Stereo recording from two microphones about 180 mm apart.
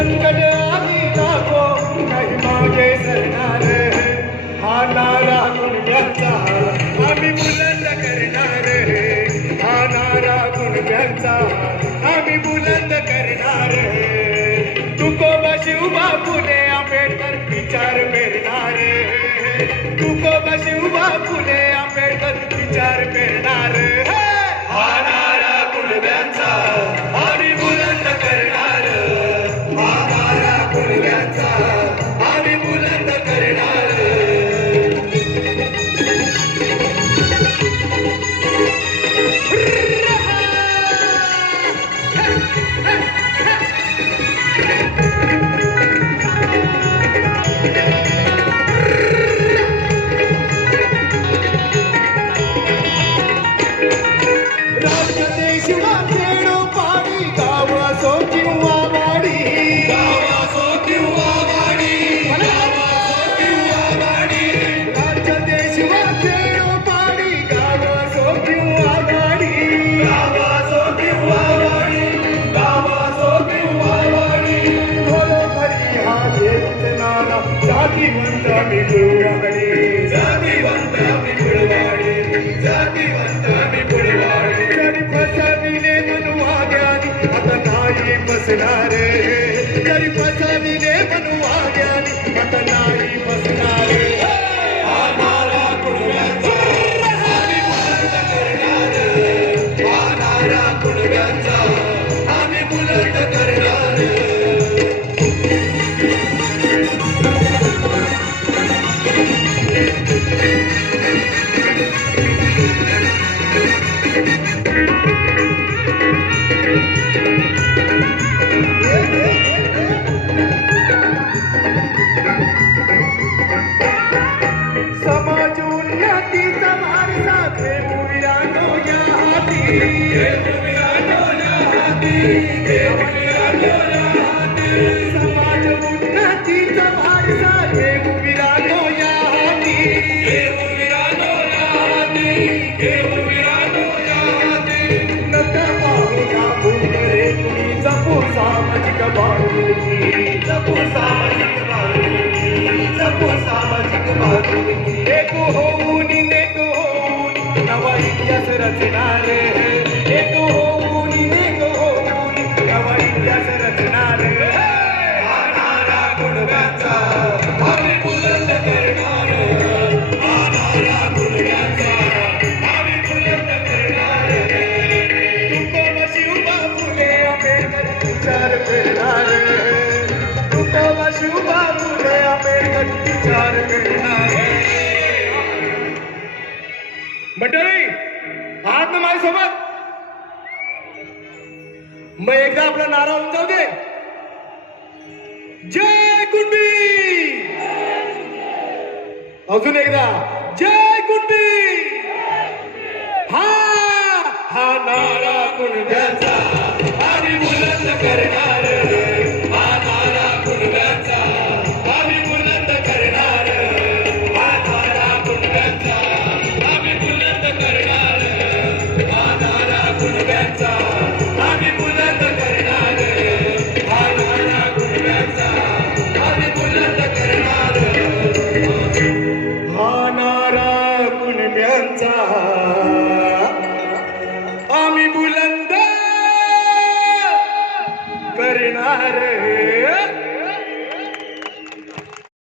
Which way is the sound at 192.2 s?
70° right (ahead or behind).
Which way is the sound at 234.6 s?
65° right (ahead or behind).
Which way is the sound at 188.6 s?
85° right.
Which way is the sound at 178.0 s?
30° right (ahead or behind).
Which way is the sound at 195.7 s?
65° right (ahead or behind).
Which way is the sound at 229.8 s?
35° right (ahead or behind).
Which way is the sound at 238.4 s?
35° right (ahead or behind).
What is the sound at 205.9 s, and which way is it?
Music, 60° right (ahead or behind).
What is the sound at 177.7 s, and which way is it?
Music, 55° right (ahead or behind).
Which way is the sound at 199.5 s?
60° right (ahead or behind).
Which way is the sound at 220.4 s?
55° right (ahead or behind).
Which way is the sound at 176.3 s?
50° right (ahead or behind).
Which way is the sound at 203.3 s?
55° right (ahead or behind).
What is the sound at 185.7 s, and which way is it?
Music, 75° right (ahead or behind).